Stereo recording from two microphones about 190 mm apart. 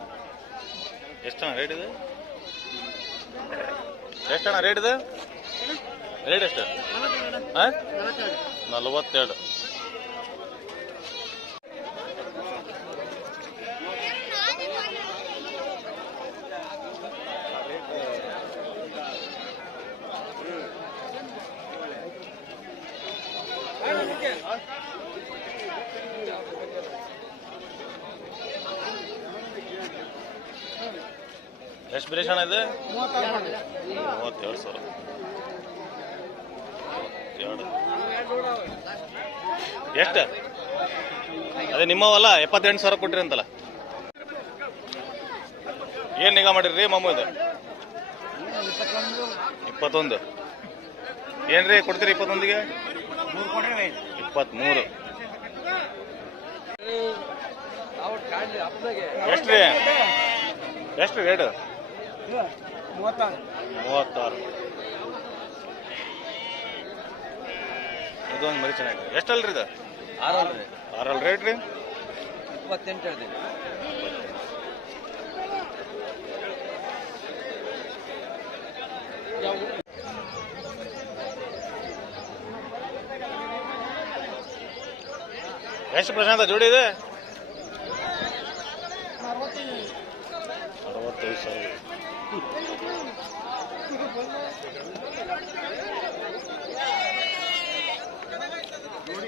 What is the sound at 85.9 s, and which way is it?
A man's voice, centre (ahead or behind).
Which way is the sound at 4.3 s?
Centre (ahead or behind).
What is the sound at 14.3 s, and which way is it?
Chatter, 50° right (ahead or behind).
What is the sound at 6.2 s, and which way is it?
A man's voice, centre (ahead or behind).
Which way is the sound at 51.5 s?
5° right (ahead or behind).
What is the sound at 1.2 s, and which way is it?
Speech, 5° right (ahead or behind).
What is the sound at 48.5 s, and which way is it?
Bleat, 45° right (ahead or behind).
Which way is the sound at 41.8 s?
5° left (ahead or behind).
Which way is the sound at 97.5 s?
50° right (ahead or behind).